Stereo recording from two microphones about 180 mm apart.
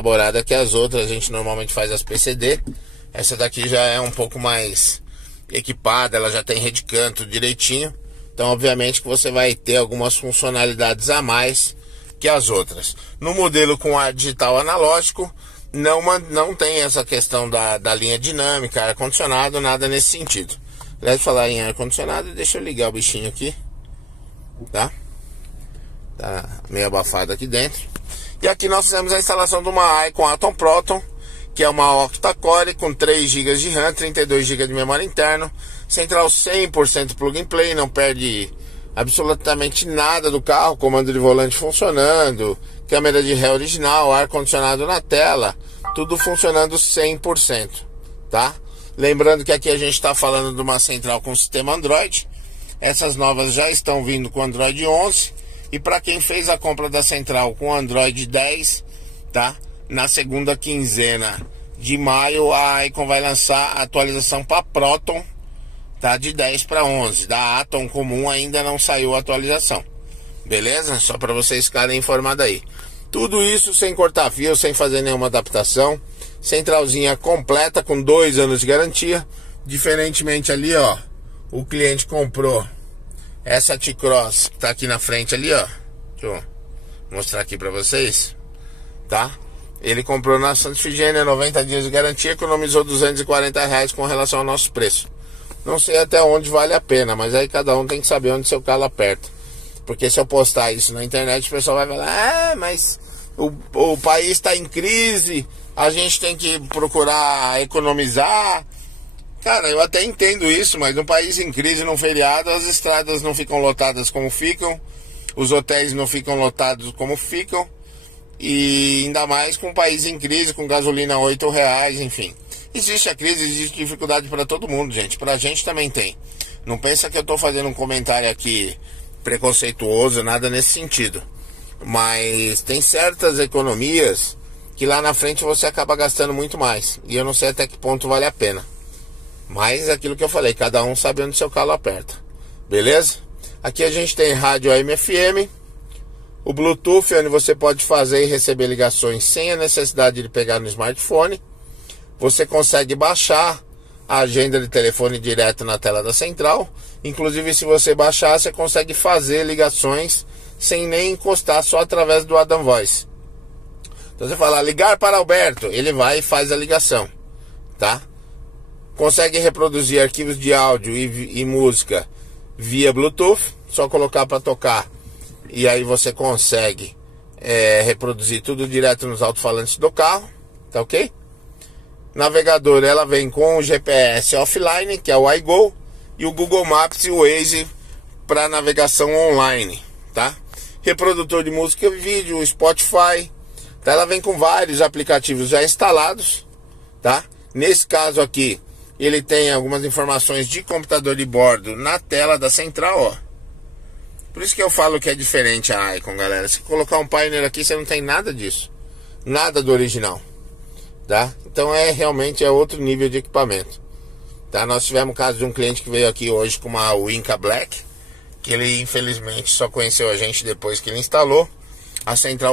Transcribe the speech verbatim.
elaborada que as outras. A gente normalmente faz as P C D. Essa daqui já é um pouco mais equipada, ela já tem rede canto direitinho. Então obviamente que você vai ter algumas funcionalidades a mais que as outras. No modelo com ar digital analógico, não, não tem essa questão da, da linha dinâmica, ar-condicionado, nada nesse sentido. Aliás, falar em ar-condicionado, deixa eu ligar o bichinho aqui. Tá? Tá meio abafado aqui dentro. E aqui nós fizemos a instalação de uma Icon Atom Proton, que é uma octa-core com três gigas de RAM, trinta e dois gigas de memória interna, central cem por cento plug and play, não perde absolutamente nada do carro, comando de volante funcionando, câmera de ré original, ar-condicionado na tela, tudo funcionando cem por cento, tá? Lembrando que aqui a gente está falando de uma central com sistema Android. Essas novas já estão vindo com Android onze. E para quem fez a compra da central com Android dez, tá? Na segunda quinzena de maio, a Icon vai lançar a atualização para Proton, tá? De dez para onze. Da Atom comum ainda não saiu a atualização. Beleza? Só para vocês ficarem informados aí. Tudo isso sem cortar fio, sem fazer nenhuma adaptação. Centralzinha completa com dois anos de garantia. Diferentemente ali, ó, o cliente comprou essa T-Cross que tá aqui na frente ali, ó. Deixa eu mostrar aqui pra vocês, tá? Ele comprou na Santa Efigênia, noventa dias de garantia, economizou duzentos e quarenta reais com relação ao nosso preço. Não sei até onde vale a pena, mas aí cada um tem que saber onde seu calo aperta. Porque se eu postar isso na internet, o pessoal vai falar: ah, mas o, o país está em crise, a gente tem que procurar economizar. Cara, eu até entendo isso, mas no país em crise, num feriado, as estradas não ficam lotadas como ficam, os hotéis não ficam lotados como ficam, e ainda mais com o país em crise, com gasolina a oito reais, enfim. Existe a crise, existe dificuldade para todo mundo, gente, pra gente também tem. Não pensa que eu tô fazendo um comentário aqui preconceituoso, nada nesse sentido. Mas tem certas economias que lá na frente você acaba gastando muito mais, e eu não sei até que ponto vale a pena. Mas é aquilo que eu falei, cada um sabe onde seu calo aperta. Beleza? Aqui a gente tem rádio A M F M, o Bluetooth, onde você pode fazer e receber ligações sem a necessidade de pegar no smartphone. Você consegue baixar a agenda de telefone direto na tela da central. Inclusive, se você baixar, você consegue fazer ligações sem nem encostar, só através do Adam Voice. Então você fala, ligar para Alberto, ele vai e faz a ligação, tá? Consegue reproduzir arquivos de áudio e, e música via Bluetooth, só colocar para tocar e aí você consegue é, reproduzir tudo direto nos alto-falantes do carro, tá ok? Navegador, ela vem com o G P S offline, que é o iGo, e o Google Maps e o Waze para navegação online, tá? Reprodutor de música e vídeo, Spotify, tá? Ela vem com vários aplicativos já instalados, tá? Nesse caso aqui, ele tem algumas informações de computador de bordo na tela da central, ó. Por isso que eu falo que é diferente a Icon, galera. Se colocar um Pioneer aqui, você não tem nada disso. Nada do original, tá? Então é realmente é outro nível de equipamento, tá? Nós tivemos o caso de um cliente que veio aqui hoje com uma Winca Black, que ele infelizmente só conheceu a gente depois que ele instalou. A central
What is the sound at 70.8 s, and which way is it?
Speech, 10° right (ahead or behind).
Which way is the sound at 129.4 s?
Centre (ahead or behind).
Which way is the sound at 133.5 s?
10° left (ahead or behind).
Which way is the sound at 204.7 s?
10° right (ahead or behind).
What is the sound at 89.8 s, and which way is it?
Speech, 5° right (ahead or behind).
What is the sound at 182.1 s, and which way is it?
A man's voice, centre (ahead or behind).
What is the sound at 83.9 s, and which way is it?
Speech, centre (ahead or behind).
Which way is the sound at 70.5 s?
35° right (ahead or behind).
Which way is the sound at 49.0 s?
Centre (ahead or behind).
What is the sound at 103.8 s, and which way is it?
Speech, 5° left (ahead or behind).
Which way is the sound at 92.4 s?
Centre (ahead or behind).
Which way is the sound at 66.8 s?
45° right (ahead or behind).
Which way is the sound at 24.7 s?
Centre (ahead or behind).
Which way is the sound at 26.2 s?
15° left (ahead or behind).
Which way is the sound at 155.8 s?
Centre (ahead or behind).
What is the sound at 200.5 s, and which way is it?
Speech, centre (ahead or behind).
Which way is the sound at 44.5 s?
Centre (ahead or behind).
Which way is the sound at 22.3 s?
Centre (ahead or behind).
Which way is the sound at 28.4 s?
15° right (ahead or behind).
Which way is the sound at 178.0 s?
Centre (ahead or behind).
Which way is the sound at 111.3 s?
50° right (ahead or behind).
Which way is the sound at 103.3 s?
20° left (ahead or behind).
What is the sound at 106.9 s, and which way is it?
Speech, 20° right (ahead or behind).